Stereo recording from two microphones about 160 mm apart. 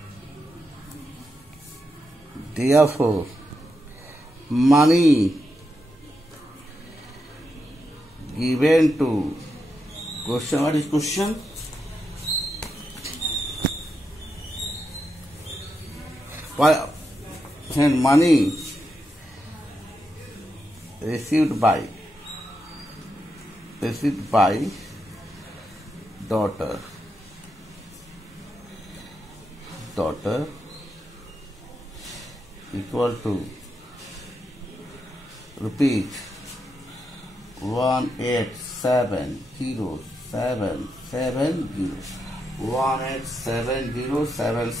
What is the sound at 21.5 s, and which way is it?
A man's voice, 20° right (ahead or behind).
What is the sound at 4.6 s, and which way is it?
Speech, centre (ahead or behind).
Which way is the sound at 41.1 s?
Centre (ahead or behind).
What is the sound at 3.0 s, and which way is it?
A man's voice, 10° right (ahead or behind).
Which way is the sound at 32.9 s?
Centre (ahead or behind).